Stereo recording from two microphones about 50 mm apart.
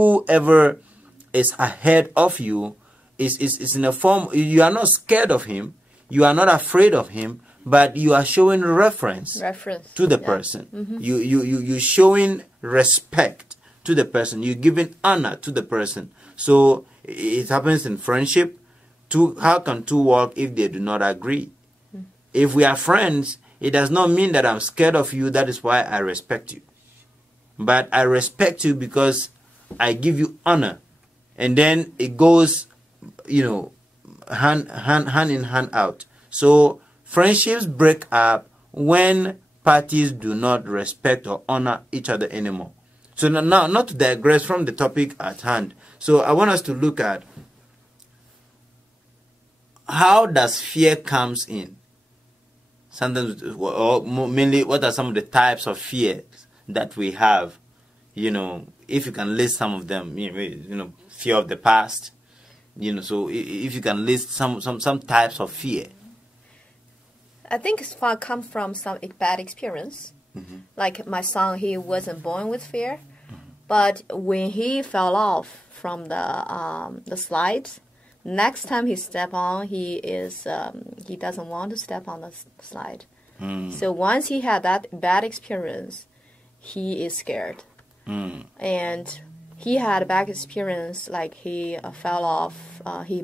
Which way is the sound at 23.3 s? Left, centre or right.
Right.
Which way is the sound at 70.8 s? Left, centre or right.
Left.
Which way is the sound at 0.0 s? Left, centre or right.
Right.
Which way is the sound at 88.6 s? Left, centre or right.
Left.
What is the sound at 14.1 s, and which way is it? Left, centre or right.
Speech, right.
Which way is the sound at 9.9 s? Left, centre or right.
Right.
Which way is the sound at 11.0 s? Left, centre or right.
Right.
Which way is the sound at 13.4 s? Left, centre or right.
Right.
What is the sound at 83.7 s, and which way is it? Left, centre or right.
A woman's voice, centre.